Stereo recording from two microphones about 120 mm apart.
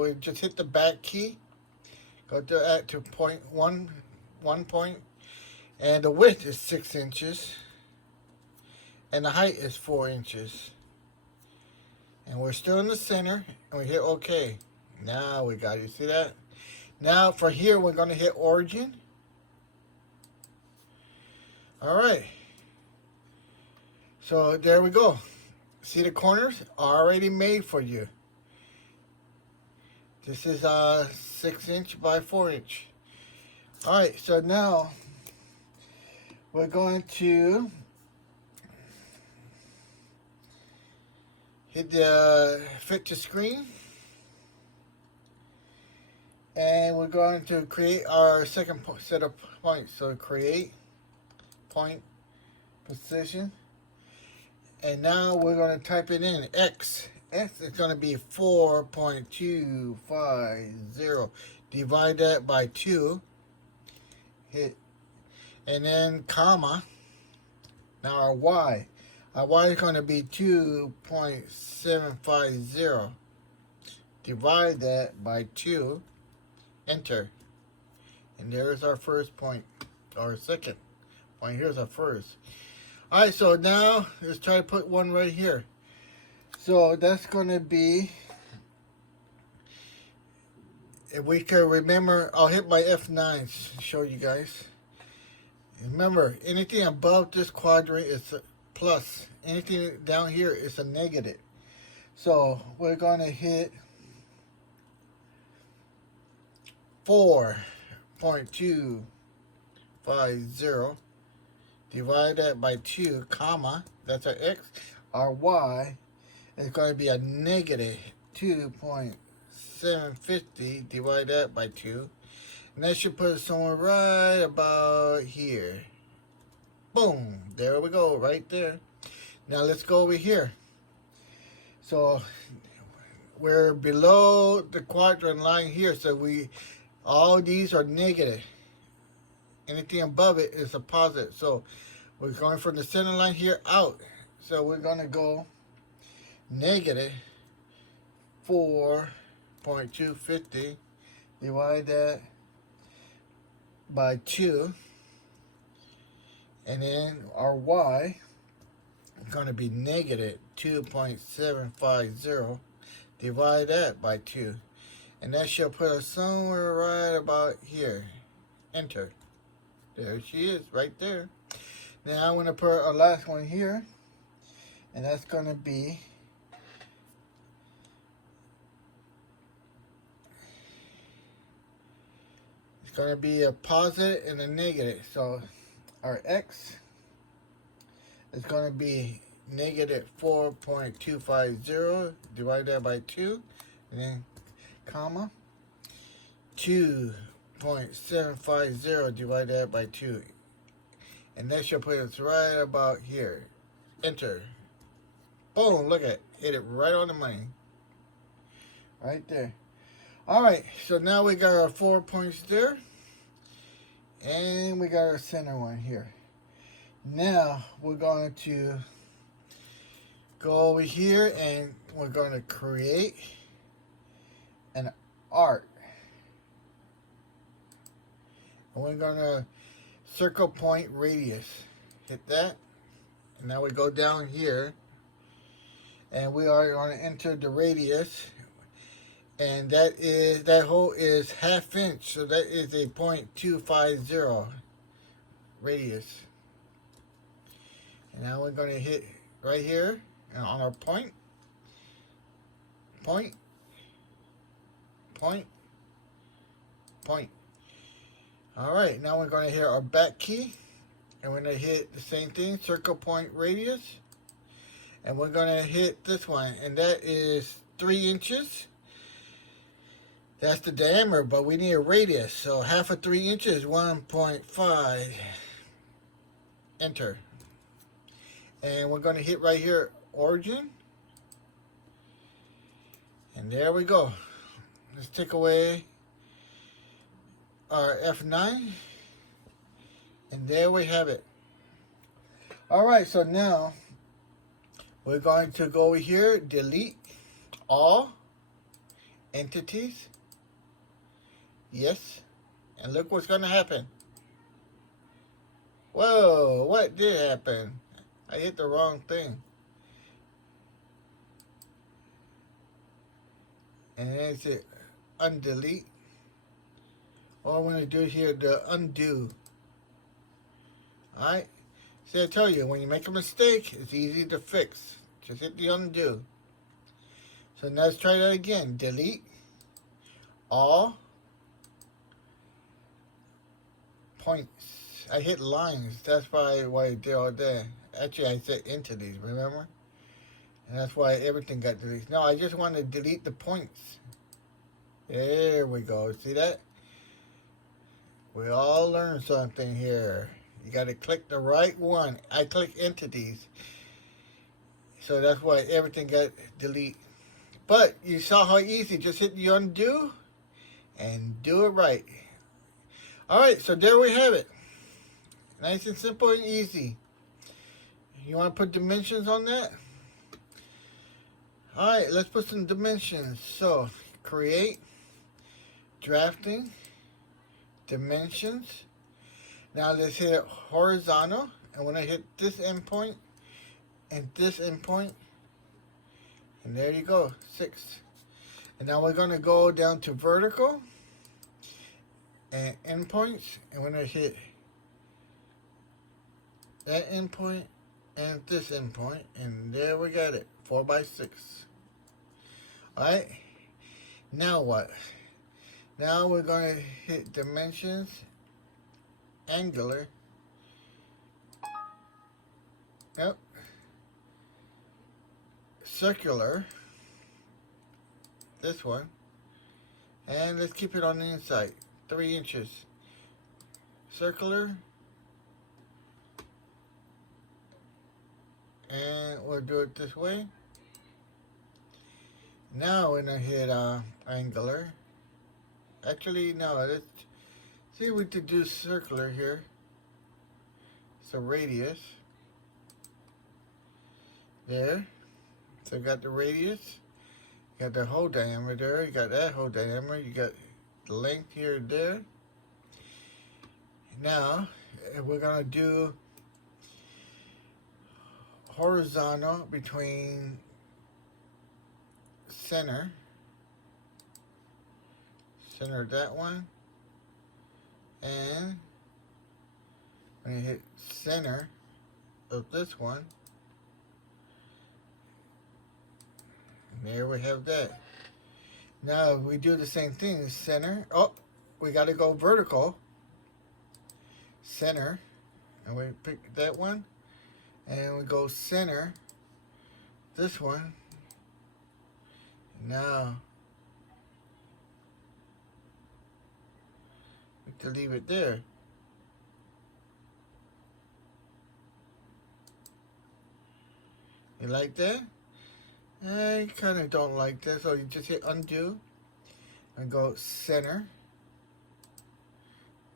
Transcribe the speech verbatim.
We just hit the back key, go to that to point one, one point, and the width is six inches, and the height is four inches. And we're still in the center, and we hit OK. Now we got, you see that? Now for here, we're going to hit origin. All right. So there we go. See the corners already made for you. This is uh, six inch by four inch. All right, so now we're going to hit the fit to screen. And we're going to create our second set of points. So create, point, position. And now we're going to type it in, X. X is going to be four point two five zero. Divide that by two. Hit. And then comma. Now our Y. Our Y is going to be two point seven five zero. Divide that by two. Enter. And there's our first point. Our second point. Here's our first. Alright, so now let's try to put one right here. So that's going to be, if we can remember, I'll hit my F nine to show you guys. Remember, anything above this quadrant is a plus. Anything down here is a negative. So we're going to hit four point two five zero. Divide that by two, comma, that's our X. Our Y is going to be a negative two point seven five zero. Divide that by two. And that should put it somewhere right about here. Boom. There we go, right there. Now let's go over here. So we're below the quadrant line here. So we, all these are negative. Anything above it is a positive. So we're going from the center line here out. So we're going to go negative four point two five zero. Divide that by two. And then our Y is going to be negative two point seven five zero. Divide that by two. And that should put us somewhere right about here. Enter. There she is, right there. Now I'm going to put our last one here. And that's going to be it's going to be a positive and a negative. So our X is going to be negative four point two five zero. Divide that by two. And then comma. two point seven five zero. Divide that by two. And that should put us right about here. Enter. Boom, look at it. Hit it right on the money. Right there. Alright, so now we got our four points there. And we got our center one here. Now we're going to go over here and we're going to create an arc. And we're going to circle point radius. Hit that. And now we go down here. And we are going to enter the radius. And that is, that hole is half inch. So that is a zero point two five zero radius. And now we're going to hit right here on our point. Point. Point. Point. Alright, now we're going to hit our back key. And we're going to hit the same thing, circle point radius. And we're going to hit this one. And that is three inches. That's the diameter, but we need a radius. So half of three inches is one point five. enter. And we're going to hit right here, origin. And there we go. Let's take away our F nine. And there we have it. Alright, so now we're going to go over here, delete all entities. Yes. And look what's going to happen. Whoa, what did happen? I hit the wrong thing. And then it's it undelete. All I want to do here, the undo. Alright? See, I tell you, when you make a mistake, it's easy to fix. Just hit the undo. So now let's try that again. Delete all points. I hit lines. That's probably why I did all that. Actually, I said entities, remember? And that's why everything got deleted. No, I just want to delete the points. There we go. See that? We all learned something here. You got to click the right one. I click entities. So that's why everything got deleted. But you saw how easy. Just hit the undo and do it right. Alright, so there we have it. Nice and simple and easy. You want to put dimensions on that? Alright, let's put some dimensions. So, create, drafting, dimensions. Now let's hit horizontal. And when I hit this endpoint and this endpoint, and there you go, six. And now we're going to go down to vertical and endpoints. And when I hit that endpoint and this endpoint, and there we got it, four by six. Alright, now what? Now we're going to hit dimensions, angular. Yep. Circular. This one. And let's keep it on the inside. Three inches. Circular. And we'll do it this way. Now we're going to hit uh, angular. Actually, no, let's see if we could do circular here. So radius. There. So got the radius. You got the whole diameter. You got that whole diameter. You got the length here and there. Now, we're going to do horizontal between center. Center that one. And when you hit center of this one, there we have that. Now we do the same thing. Center. Oh, we got to go vertical. Center. And we pick that one. And we go center. This one. Now we can leave it there. You like that? I kind of don't like that, so you just hit undo and go center.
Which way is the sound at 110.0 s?
85° left.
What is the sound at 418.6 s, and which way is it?
Speech, 90° left.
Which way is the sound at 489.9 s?
90° left.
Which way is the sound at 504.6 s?
90° left.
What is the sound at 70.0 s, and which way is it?
Speech, 75° left (ahead or behind).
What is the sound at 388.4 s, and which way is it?
Speech, 75° left (ahead or behind).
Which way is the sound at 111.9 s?
80° left.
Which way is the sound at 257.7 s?
85° left.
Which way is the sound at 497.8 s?
90° left.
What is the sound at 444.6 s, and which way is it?
Speech, 90° left.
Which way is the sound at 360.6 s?
70° left (ahead or behind).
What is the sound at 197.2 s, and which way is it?
Speech, 90° left.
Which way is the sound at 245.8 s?
90° left.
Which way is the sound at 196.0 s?
70° left (ahead or behind).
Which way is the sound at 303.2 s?
85° left.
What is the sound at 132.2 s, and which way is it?
Music, 85° left.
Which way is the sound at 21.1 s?
80° left.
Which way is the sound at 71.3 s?
80° left.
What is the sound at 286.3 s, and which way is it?
Snort, 75° left (ahead or behind).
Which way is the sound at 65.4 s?
80° left.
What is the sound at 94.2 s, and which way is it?
Speech, 90° left.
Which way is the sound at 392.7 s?
90° left.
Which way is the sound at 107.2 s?
75° left (ahead or behind).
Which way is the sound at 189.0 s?
80° left.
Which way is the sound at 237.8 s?
75° left (ahead or behind).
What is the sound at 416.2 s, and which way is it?
Speech, 90° left.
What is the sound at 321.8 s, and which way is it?
Speech, 90° left.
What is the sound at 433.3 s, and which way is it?
Speech, 90° left.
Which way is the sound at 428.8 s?
90° left.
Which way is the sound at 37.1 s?
90° left.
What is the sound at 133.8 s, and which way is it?
Speech, 90° left.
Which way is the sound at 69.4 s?
70° left (ahead or behind).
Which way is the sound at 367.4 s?
90° left.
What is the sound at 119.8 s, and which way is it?
Speech, 85° left.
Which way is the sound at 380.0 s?
90° left.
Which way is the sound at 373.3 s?
90° left.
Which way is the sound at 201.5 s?
90° left.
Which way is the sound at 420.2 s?
90° left.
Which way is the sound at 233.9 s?
50° left (ahead or behind).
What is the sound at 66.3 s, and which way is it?
Speech, 75° left (ahead or behind).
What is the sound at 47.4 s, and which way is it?
Speech, 90° left.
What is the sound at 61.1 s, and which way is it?
Speech, 80° left.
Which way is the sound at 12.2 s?
75° left (ahead or behind).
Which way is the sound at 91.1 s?
85° left.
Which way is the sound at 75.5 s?
80° left.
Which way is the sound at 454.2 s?
90° left.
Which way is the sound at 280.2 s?
90° left.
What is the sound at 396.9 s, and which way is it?
Speech, 90° left.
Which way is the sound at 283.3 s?
75° left (ahead or behind).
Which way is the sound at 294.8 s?
90° left.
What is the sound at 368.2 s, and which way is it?
A man's voice, 90° left.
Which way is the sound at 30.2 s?
90° left.